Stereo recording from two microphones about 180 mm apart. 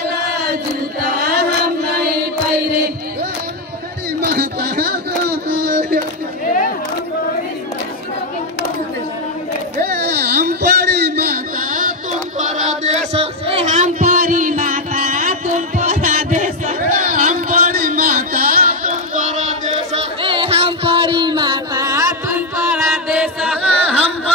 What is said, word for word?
जूता हम नहीं पहिरे हम परी माता तुम परदेश हम परी माता तुम परदेश हम परी माता तुम परदेश हम परी माता तुम परदेश हम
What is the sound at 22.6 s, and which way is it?
Chant, 5° right (ahead or behind).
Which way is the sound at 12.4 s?
40° right (ahead or behind).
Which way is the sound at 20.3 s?
30° right (ahead or behind).